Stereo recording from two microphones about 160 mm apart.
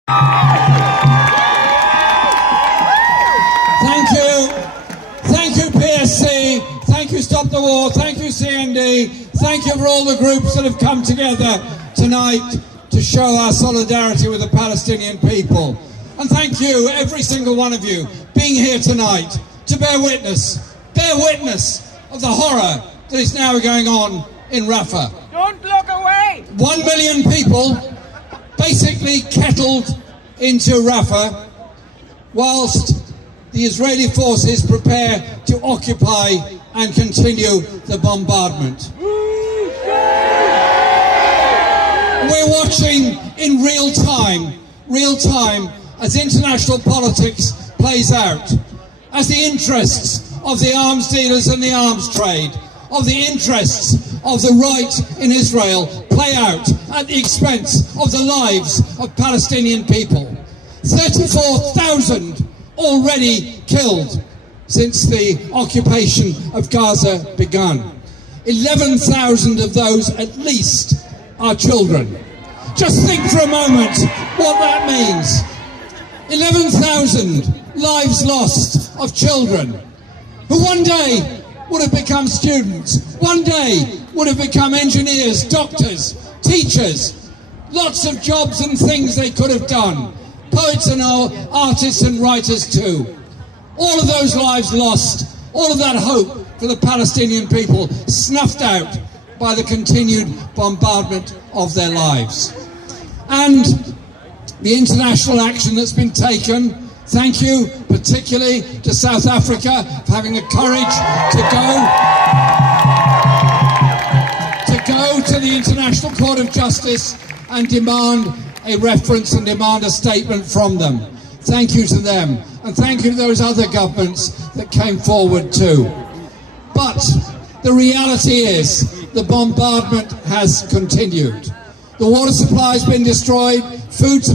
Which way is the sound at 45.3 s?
35° right (ahead or behind).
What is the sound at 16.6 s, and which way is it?
A man's voice, 40° right (ahead or behind).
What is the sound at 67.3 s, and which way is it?
A man's voice, 30° right (ahead or behind).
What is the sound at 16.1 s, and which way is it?
A man's voice, 30° right (ahead or behind).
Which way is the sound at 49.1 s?
30° right (ahead or behind).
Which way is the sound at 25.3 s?
50° left (ahead or behind).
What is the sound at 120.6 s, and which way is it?
A man's voice, 25° right (ahead or behind).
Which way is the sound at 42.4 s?
25° right (ahead or behind).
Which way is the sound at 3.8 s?
25° right (ahead or behind).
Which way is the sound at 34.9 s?
35° right (ahead or behind).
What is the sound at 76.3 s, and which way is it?
A man's voice, 25° right (ahead or behind).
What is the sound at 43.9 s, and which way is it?
A man's voice, 25° right (ahead or behind).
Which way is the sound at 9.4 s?
30° right (ahead or behind).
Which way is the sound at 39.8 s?
60° right (ahead or behind).